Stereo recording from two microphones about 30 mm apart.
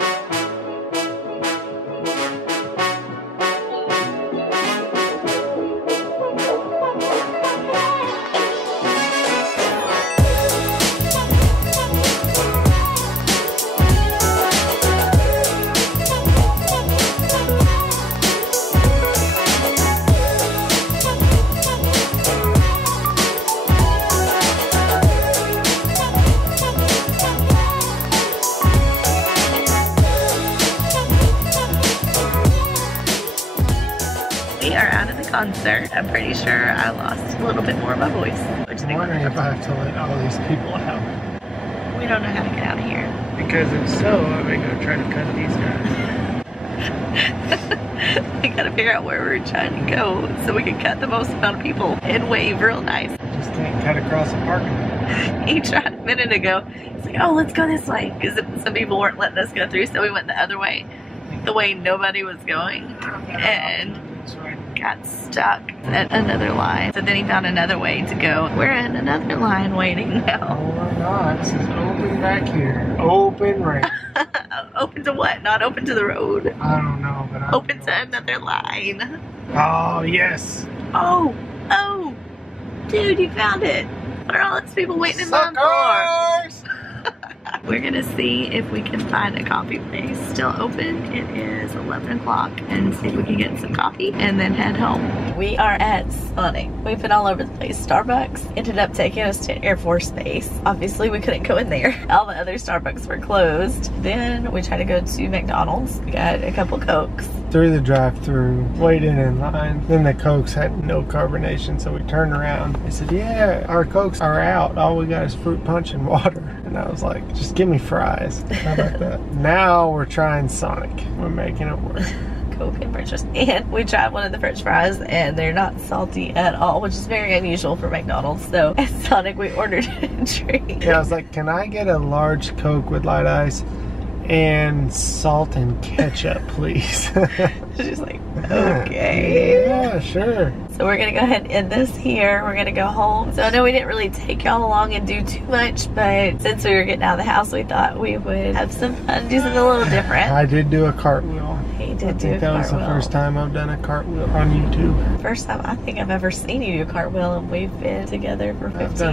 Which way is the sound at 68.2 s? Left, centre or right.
Centre.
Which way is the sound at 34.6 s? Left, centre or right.
Centre.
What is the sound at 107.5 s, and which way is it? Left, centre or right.
Speech, centre.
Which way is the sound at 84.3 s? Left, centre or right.
Centre.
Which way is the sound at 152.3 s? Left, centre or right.
Centre.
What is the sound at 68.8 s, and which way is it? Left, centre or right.
Speech, centre.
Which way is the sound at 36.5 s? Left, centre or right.
Centre.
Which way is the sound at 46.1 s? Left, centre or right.
Centre.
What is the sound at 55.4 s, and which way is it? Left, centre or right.
Speech, centre.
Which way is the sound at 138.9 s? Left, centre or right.
Centre.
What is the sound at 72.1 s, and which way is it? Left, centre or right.
Speech, centre.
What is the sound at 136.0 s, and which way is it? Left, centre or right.
Speech, centre.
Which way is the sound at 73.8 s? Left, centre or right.
Centre.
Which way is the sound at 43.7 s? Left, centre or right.
Centre.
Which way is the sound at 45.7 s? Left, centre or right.
Centre.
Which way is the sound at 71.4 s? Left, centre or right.
Right.